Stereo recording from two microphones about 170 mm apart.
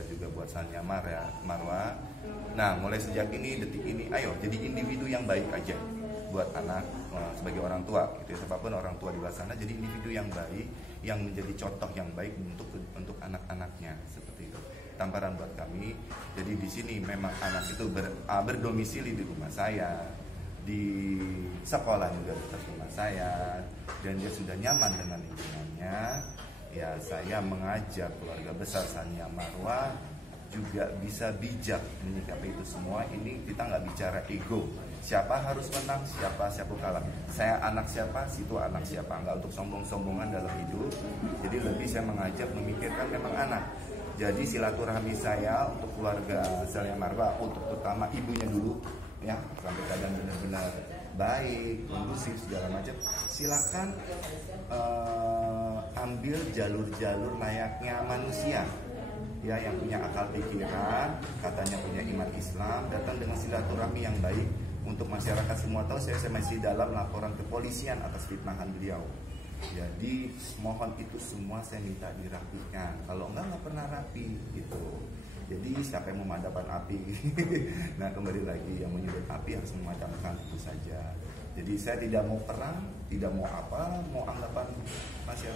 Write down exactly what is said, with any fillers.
juga buat Sania Marwa. Nah, mulai sejak ini, detik ini, ayo jadi individu yang baik aja buat anak sebagai orang tua. Gitu ya, siapapun orang tua di luar sana, jadi individu yang baik, yang menjadi contoh yang baik untuk untuk anak-anaknya, seperti itu. Tamparan buat kami. Jadi di sini memang anak itu ber, berdomisili di rumah saya, di sekolah juga dekat rumah saya, dan dia sudah nyaman dengan lingkungannya. Ya, saya mengajak keluarga besar Sania Marwa juga bisa bijak menyikapi itu semua. Ini kita nggak bicara ego, siapa harus menang, siapa siapa kalah, saya anak siapa, situ anak siapa, nggak untuk sombong-sombongan dalam hidup. Jadi lebih saya mengajak memikirkan memang anak. Jadi silaturahmi saya untuk keluarga Sania Marwa, untuk terutama ibunya dulu, ya, sampai keadaan benar-benar baik, kondusif segala macam. Silakan uh, ambil jalur-jalur layaknya manusia, ya, yang punya akal pikiran, katanya punya iman Islam, datang dengan silaturahmi yang baik untuk masyarakat semua tahu. Saya, saya masih dalam laporan kepolisian atas fitnahan beliau. Jadi mohon itu semua saya minta dirapikan. Kalau enggak nggak pernah rapi gitu. Jadi siapa yang memadamkan api? Nah, kembali lagi, yang menyulut api harus memadamkan, itu saja. Jadi saya tidak mau perang, tidak mau apa, mau anggapan masyarakat.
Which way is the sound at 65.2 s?
15° right (ahead or behind).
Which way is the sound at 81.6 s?
15° right (ahead or behind).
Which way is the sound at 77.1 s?
15° right (ahead or behind).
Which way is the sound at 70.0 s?
15° right (ahead or behind).